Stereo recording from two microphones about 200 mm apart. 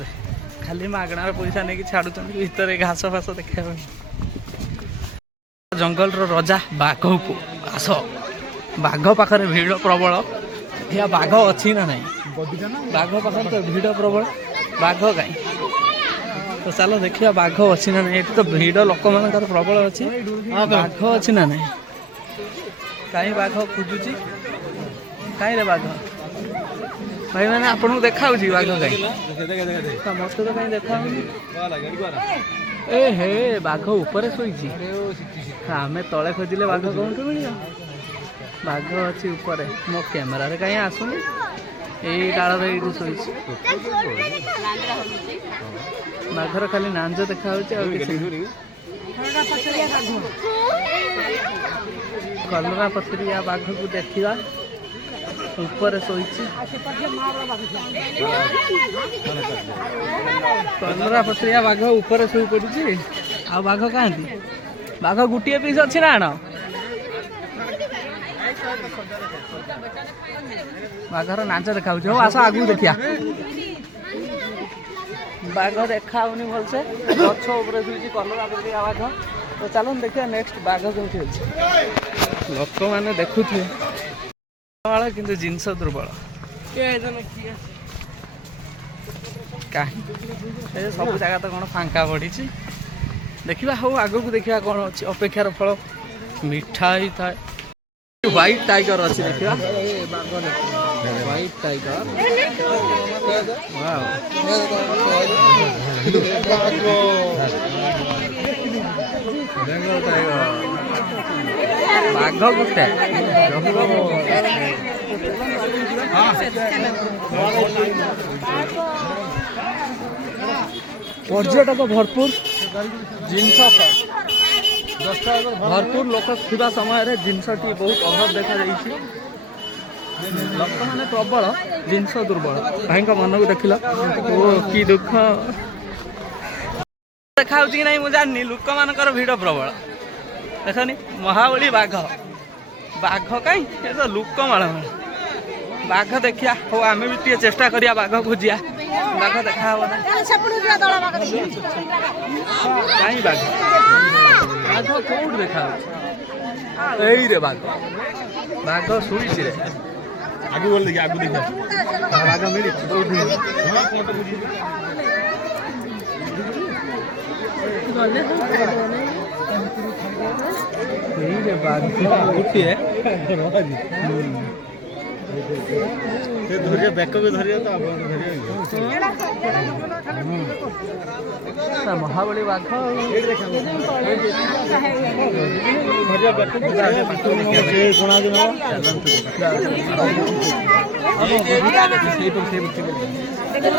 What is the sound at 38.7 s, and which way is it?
Speech, 5° right (ahead or behind).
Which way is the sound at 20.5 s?
30° right (ahead or behind).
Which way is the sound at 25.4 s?
5° left (ahead or behind).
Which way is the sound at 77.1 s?
20° right (ahead or behind).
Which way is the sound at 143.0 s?
Centre (ahead or behind).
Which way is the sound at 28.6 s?
30° left (ahead or behind).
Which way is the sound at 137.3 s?
5° right (ahead or behind).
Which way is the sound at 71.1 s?
15° left (ahead or behind).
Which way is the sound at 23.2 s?
Centre (ahead or behind).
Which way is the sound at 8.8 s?
15° left (ahead or behind).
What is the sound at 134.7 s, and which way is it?
Speech, 50° left (ahead or behind).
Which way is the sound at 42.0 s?
5° right (ahead or behind).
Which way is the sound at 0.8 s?
5° right (ahead or behind).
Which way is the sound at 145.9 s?
Centre (ahead or behind).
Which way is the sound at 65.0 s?
15° left (ahead or behind).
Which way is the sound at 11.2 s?
15° right (ahead or behind).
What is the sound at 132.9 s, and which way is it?
Speech, 45° left (ahead or behind).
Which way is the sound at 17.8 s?
5° right (ahead or behind).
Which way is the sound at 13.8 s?
15° right (ahead or behind).